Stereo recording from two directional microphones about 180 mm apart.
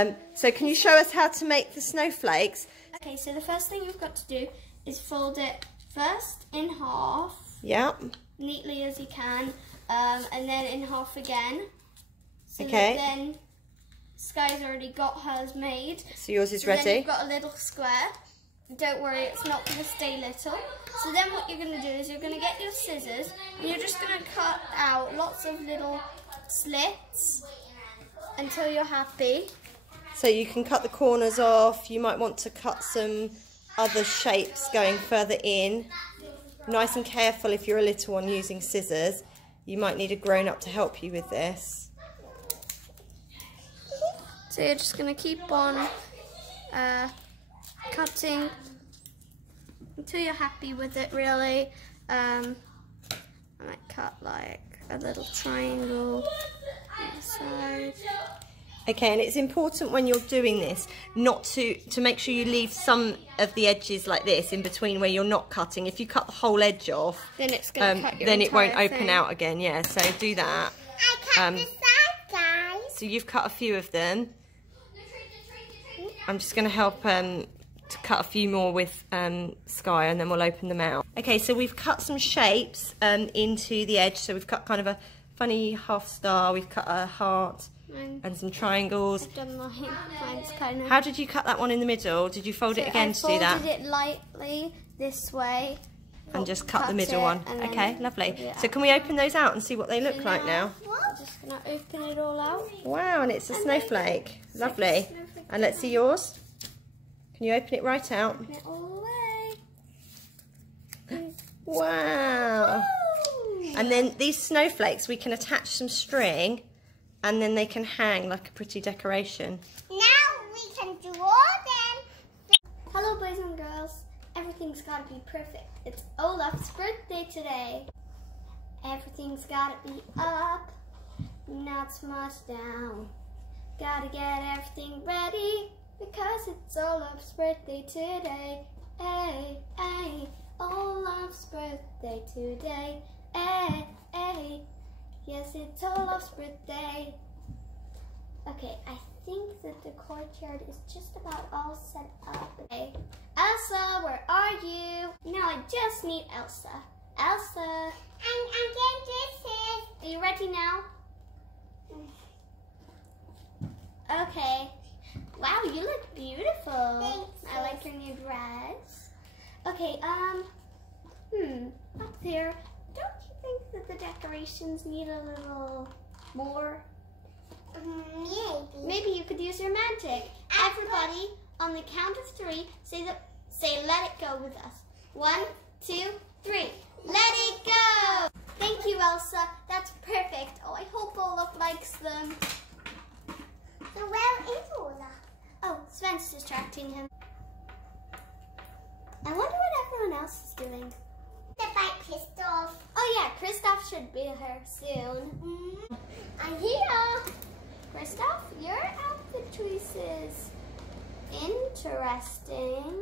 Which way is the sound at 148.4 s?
30° left (ahead or behind).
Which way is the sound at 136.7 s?
25° left (ahead or behind).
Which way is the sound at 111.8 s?
Centre (ahead or behind).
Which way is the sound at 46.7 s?
65° right (ahead or behind).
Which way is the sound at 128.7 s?
30° left (ahead or behind).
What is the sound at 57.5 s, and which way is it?
Speech, 60° right (ahead or behind).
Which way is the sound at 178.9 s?
35° left (ahead or behind).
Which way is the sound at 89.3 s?
25° left (ahead or behind).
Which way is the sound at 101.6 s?
25° left (ahead or behind).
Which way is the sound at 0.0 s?
10° left (ahead or behind).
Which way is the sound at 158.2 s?
35° right (ahead or behind).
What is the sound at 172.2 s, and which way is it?
A child's voice, 40° left (ahead or behind).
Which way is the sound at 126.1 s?
30° left (ahead or behind).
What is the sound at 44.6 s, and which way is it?
A woman's voice, 70° right (ahead or behind).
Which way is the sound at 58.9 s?
5° right (ahead or behind).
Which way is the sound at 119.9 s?
35° right (ahead or behind).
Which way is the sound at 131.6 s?
30° left (ahead or behind).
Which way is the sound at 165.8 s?
30° left (ahead or behind).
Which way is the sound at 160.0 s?
30° left (ahead or behind).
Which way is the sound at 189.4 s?
30° left (ahead or behind).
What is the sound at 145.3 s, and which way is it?
A child's voice, 25° left (ahead or behind).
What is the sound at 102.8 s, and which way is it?
A woman's voice, centre (ahead or behind).